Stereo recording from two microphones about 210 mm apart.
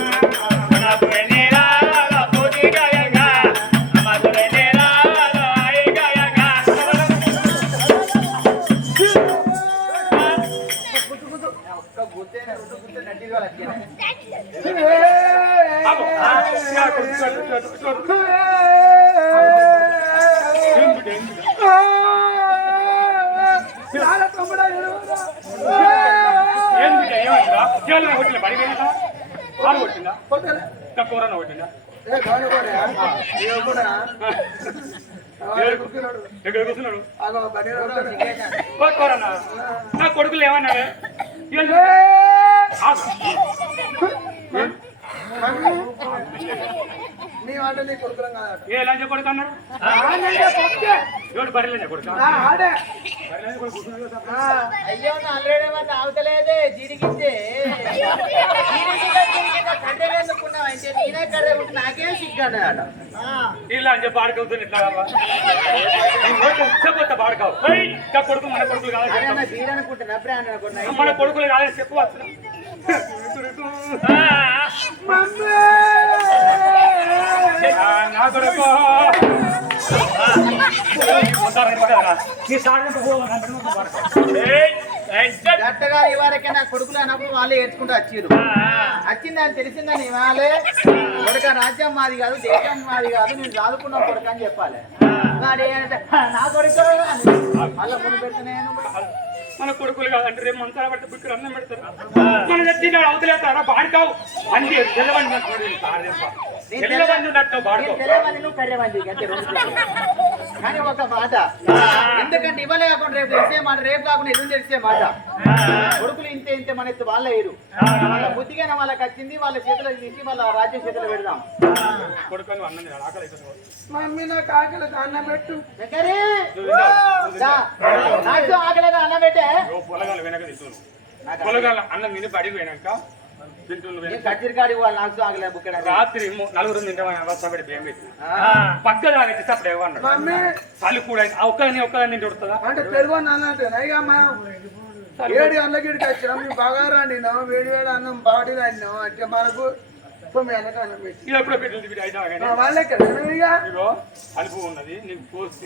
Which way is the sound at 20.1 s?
35° left (ahead or behind).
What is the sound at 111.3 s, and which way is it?
Speech, 5° left (ahead or behind).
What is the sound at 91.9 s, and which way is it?
A woman's voice, 5° left (ahead or behind).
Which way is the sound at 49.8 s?
35° left (ahead or behind).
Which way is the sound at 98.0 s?
35° left (ahead or behind).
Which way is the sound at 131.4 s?
Centre (ahead or behind).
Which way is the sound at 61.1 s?
10° left (ahead or behind).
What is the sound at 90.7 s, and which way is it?
Speech, 35° left (ahead or behind).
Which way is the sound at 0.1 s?
Centre (ahead or behind).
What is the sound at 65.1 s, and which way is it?
Speech, 35° left (ahead or behind).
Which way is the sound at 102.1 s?
Centre (ahead or behind).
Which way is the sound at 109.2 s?
25° left (ahead or behind).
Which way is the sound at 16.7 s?
Centre (ahead or behind).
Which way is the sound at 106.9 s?
10° left (ahead or behind).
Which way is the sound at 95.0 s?
5° left (ahead or behind).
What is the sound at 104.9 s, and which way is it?
Speech, 35° left (ahead or behind).